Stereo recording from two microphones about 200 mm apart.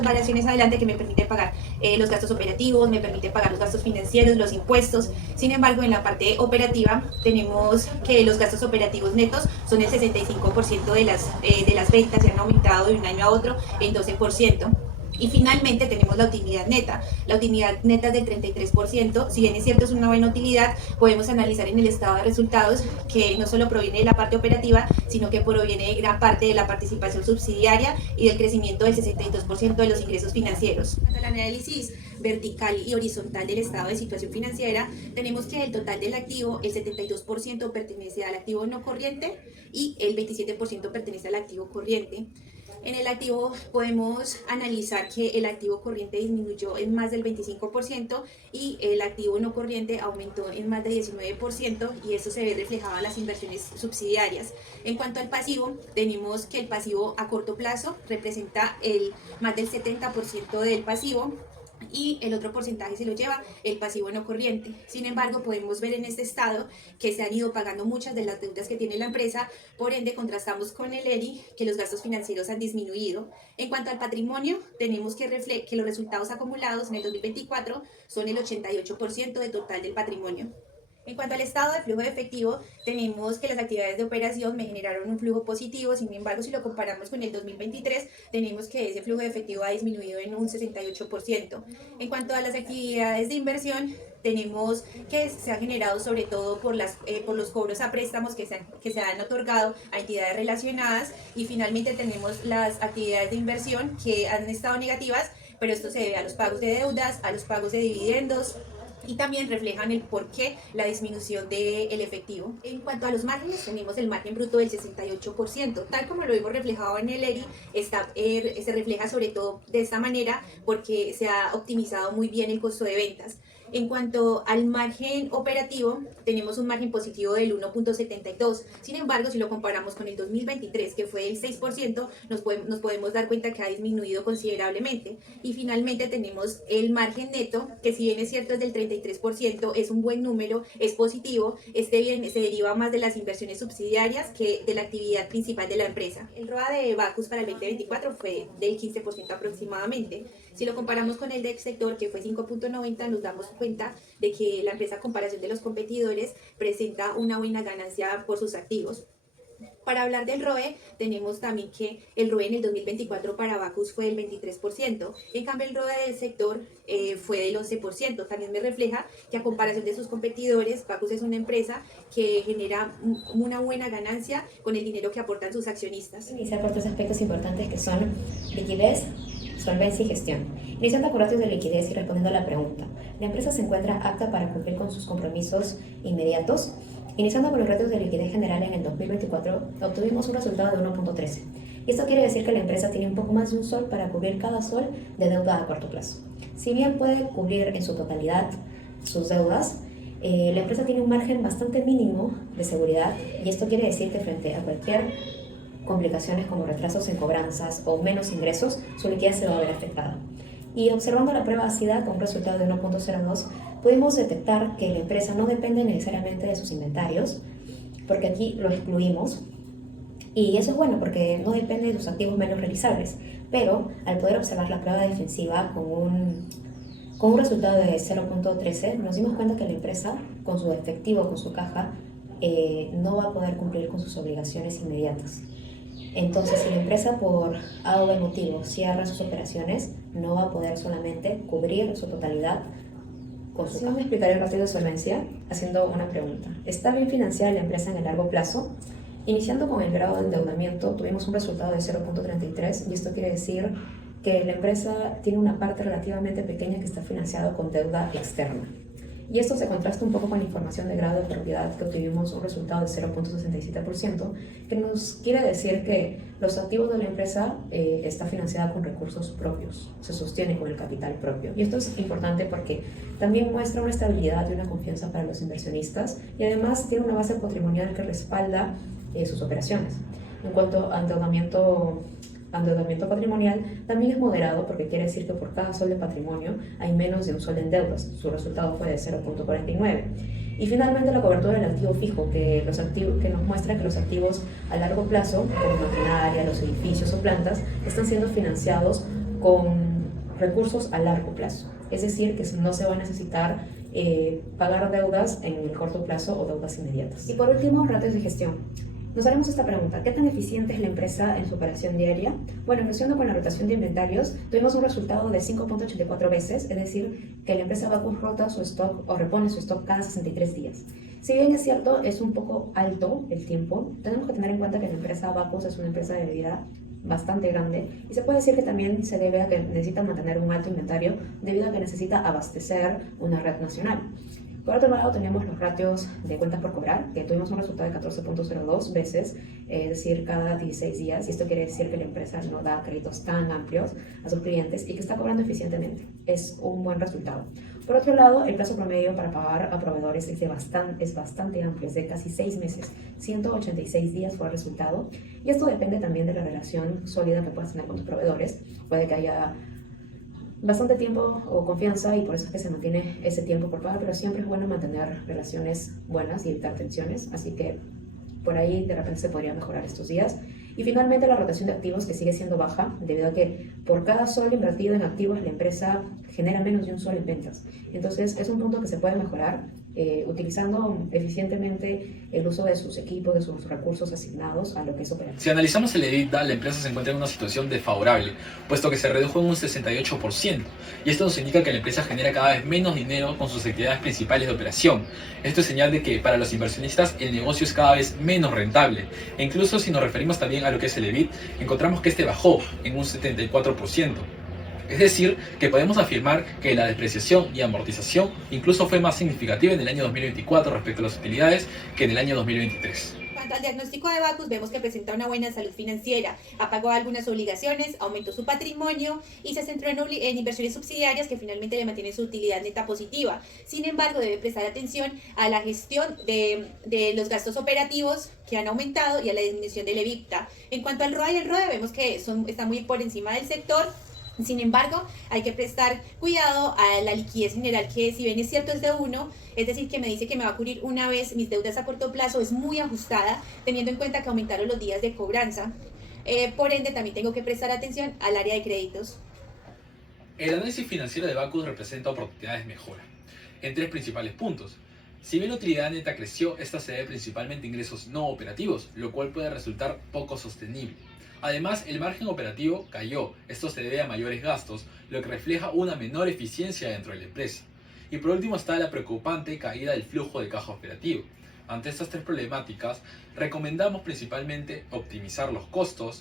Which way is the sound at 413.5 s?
15° right (ahead or behind).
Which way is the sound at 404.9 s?
Centre (ahead or behind).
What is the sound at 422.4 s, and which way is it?
A woman's voice, 20° right (ahead or behind).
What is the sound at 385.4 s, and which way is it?
Speech, centre (ahead or behind).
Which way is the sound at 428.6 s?
20° right (ahead or behind).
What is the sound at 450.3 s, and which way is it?
Speech, centre (ahead or behind).